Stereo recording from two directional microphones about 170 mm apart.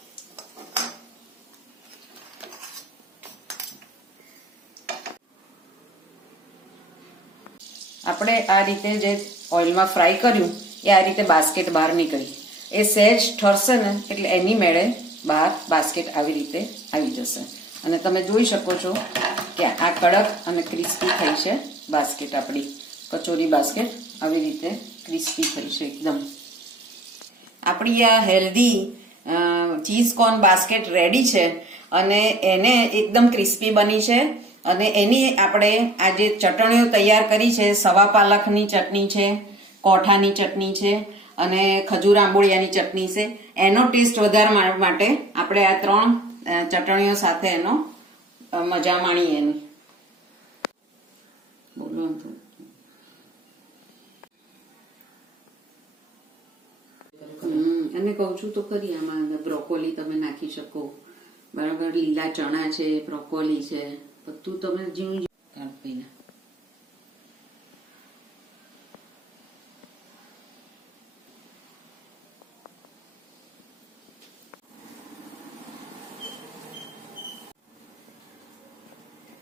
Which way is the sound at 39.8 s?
30° right (ahead or behind).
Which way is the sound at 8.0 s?
25° left (ahead or behind).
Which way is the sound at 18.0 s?
25° left (ahead or behind).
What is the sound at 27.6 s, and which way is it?
A woman's voice, 55° right (ahead or behind).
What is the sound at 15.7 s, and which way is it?
A woman's voice, 25° left (ahead or behind).